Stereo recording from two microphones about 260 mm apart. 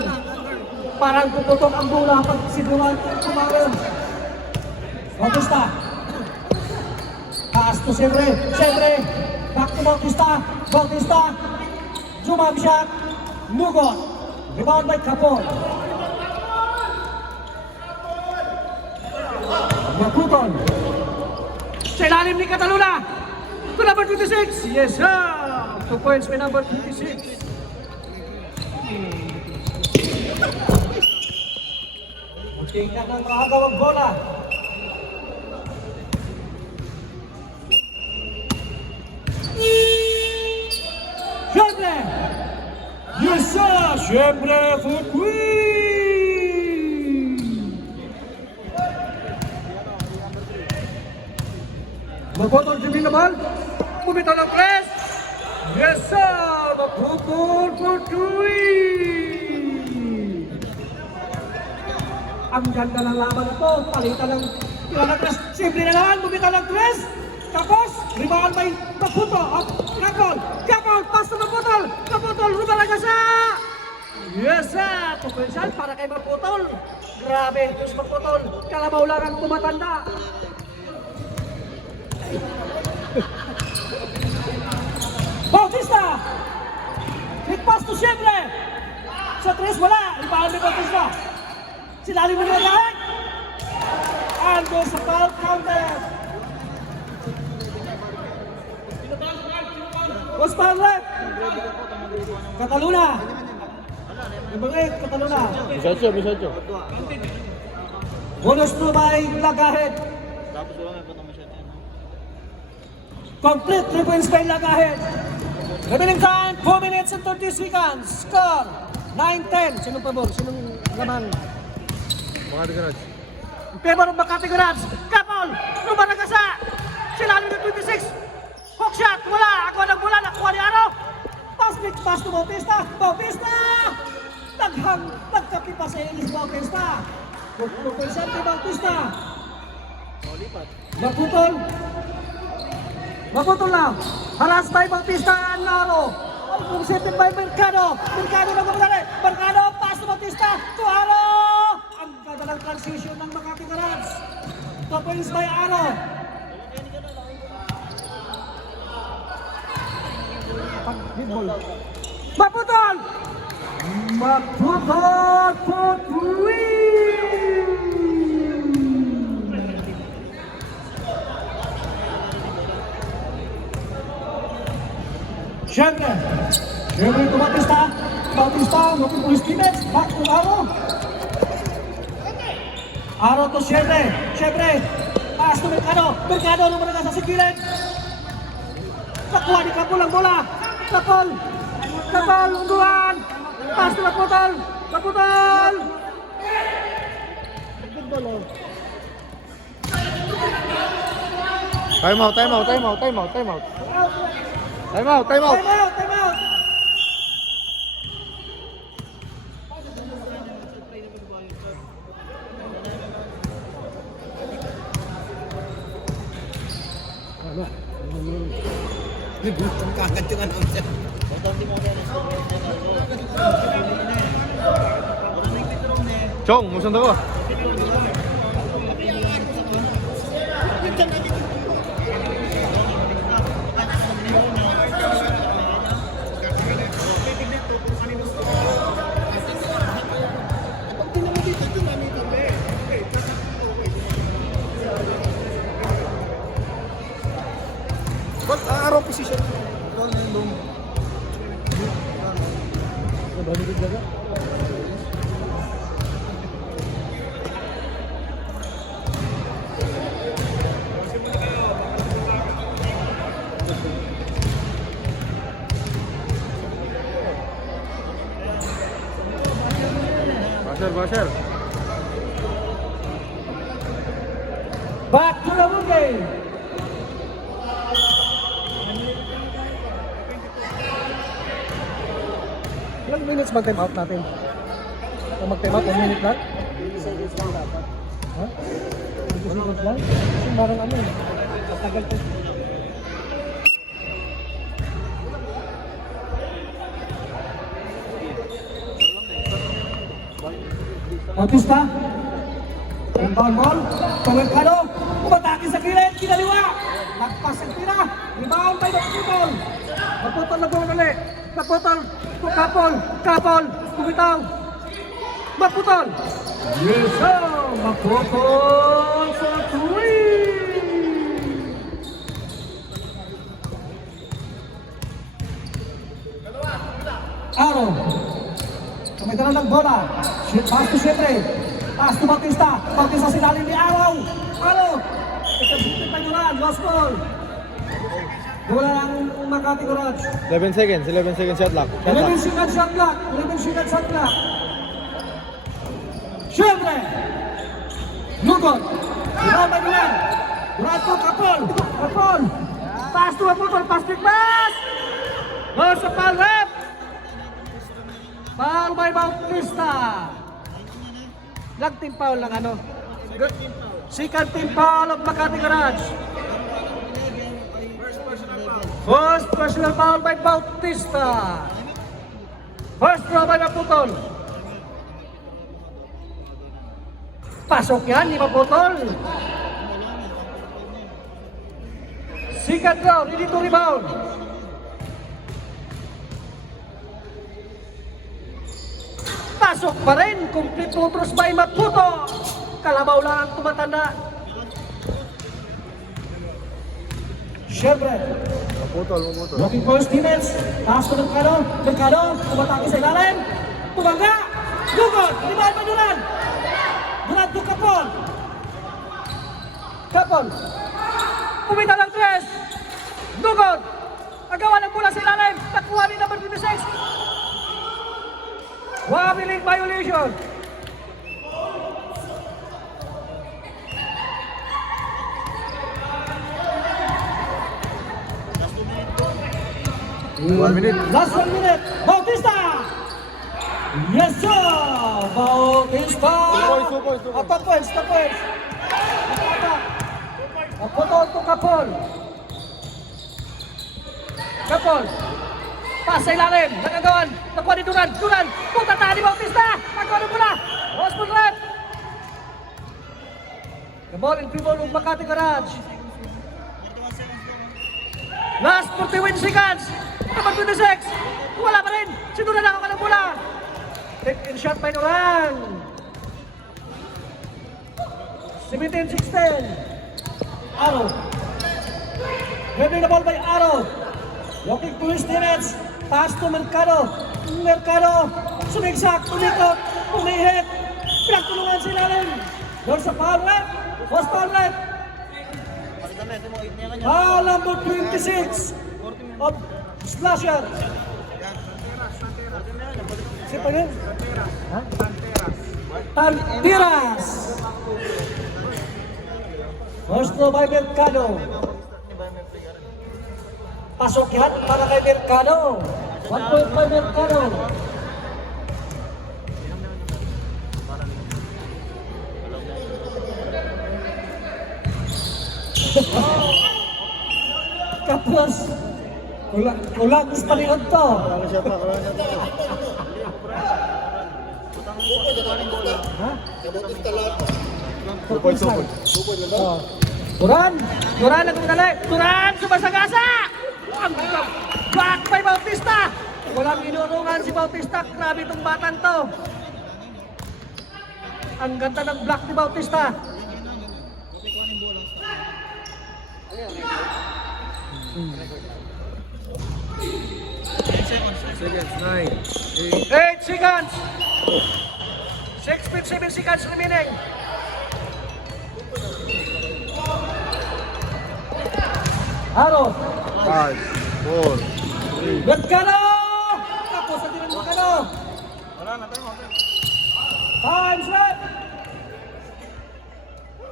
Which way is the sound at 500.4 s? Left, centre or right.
Left.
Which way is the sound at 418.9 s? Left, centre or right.
Centre.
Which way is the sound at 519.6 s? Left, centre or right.
Left.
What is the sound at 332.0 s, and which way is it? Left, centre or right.
Speech, left.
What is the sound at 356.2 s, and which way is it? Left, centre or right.
A man's voice, centre.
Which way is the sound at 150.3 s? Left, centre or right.
Left.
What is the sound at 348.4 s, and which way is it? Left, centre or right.
Basketball bounce, left.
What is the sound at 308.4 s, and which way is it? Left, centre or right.
Speech, left.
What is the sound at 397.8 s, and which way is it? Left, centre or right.
Speech, left.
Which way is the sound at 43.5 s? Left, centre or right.
Left.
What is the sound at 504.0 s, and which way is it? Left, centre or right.
A man's voice, left.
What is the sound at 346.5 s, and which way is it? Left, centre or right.
Basketball bounce, left.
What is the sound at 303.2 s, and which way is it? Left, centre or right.
Run, left.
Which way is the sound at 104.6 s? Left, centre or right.
Left.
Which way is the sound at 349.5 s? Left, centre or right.
Left.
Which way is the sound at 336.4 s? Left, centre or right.
Left.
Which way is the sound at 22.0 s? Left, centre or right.
Centre.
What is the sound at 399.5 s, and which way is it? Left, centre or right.
Speech, left.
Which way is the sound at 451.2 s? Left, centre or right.
Centre.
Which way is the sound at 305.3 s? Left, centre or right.
Left.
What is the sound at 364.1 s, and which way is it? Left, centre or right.
A man's voice, centre.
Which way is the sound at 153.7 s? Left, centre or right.
Left.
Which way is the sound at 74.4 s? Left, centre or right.
Centre.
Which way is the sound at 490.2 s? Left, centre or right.
Left.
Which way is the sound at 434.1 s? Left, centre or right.
Left.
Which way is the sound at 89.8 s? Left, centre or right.
Left.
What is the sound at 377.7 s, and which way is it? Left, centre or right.
A man's voice, centre.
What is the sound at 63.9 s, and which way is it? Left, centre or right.
Speech, left.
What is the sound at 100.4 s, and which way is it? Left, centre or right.
Speech, left.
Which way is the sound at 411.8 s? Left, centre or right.
Centre.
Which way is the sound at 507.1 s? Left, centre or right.
Left.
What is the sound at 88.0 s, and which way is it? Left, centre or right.
Speech, left.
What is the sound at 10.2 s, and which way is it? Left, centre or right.
Speech, left.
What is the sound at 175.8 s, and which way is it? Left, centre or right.
Speech, left.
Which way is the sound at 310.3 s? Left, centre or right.
Centre.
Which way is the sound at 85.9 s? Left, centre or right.
Left.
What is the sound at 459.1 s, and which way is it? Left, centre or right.
A man's voice, centre.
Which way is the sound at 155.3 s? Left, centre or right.
Left.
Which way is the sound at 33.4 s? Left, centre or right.
Left.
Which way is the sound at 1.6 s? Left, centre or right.
Centre.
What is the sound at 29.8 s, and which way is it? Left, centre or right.
Basketball bounce, left.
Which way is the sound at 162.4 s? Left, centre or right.
Centre.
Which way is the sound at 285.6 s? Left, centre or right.
Centre.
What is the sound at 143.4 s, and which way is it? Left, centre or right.
A man's voice, centre.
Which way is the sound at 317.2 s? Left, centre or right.
Centre.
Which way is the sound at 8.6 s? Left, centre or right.
Left.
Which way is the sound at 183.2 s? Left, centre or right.
Left.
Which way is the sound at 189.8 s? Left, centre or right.
Left.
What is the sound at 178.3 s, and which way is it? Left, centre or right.
Speech, left.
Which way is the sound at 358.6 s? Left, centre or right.
Centre.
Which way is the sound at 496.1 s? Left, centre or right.
Centre.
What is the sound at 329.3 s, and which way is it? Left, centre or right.
Speech, left.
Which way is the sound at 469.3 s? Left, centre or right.
Centre.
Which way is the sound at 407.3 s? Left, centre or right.
Left.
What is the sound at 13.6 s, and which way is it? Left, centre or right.
Speech, left.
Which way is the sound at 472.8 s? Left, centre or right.
Left.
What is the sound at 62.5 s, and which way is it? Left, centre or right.
A man's voice, centre.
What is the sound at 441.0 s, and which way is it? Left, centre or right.
Speech, centre.